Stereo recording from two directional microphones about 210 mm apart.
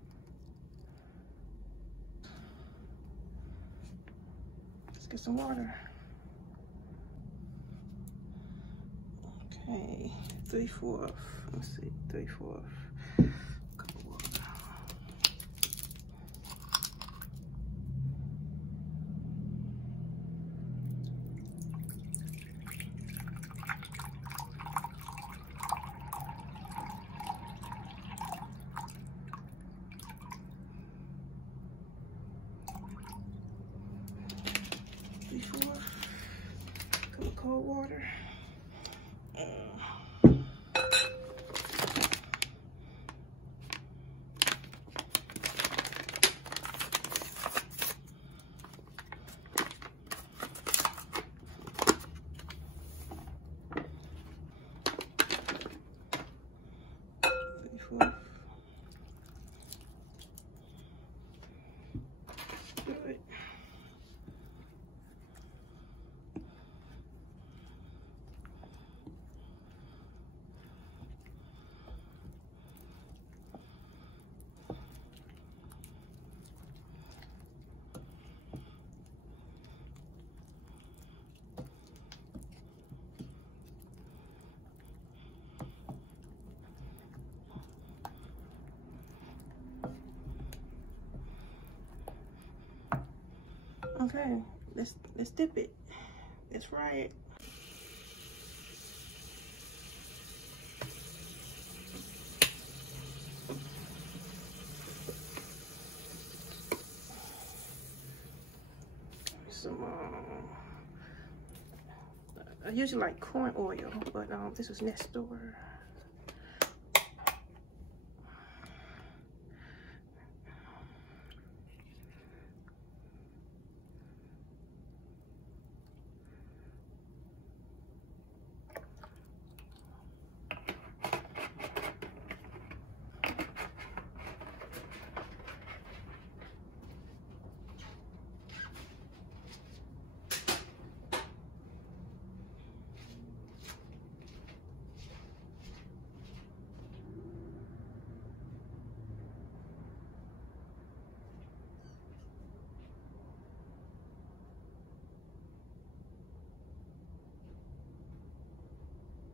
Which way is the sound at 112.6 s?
20° right (ahead or behind).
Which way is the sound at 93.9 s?
20° right (ahead or behind).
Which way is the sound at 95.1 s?
30° right (ahead or behind).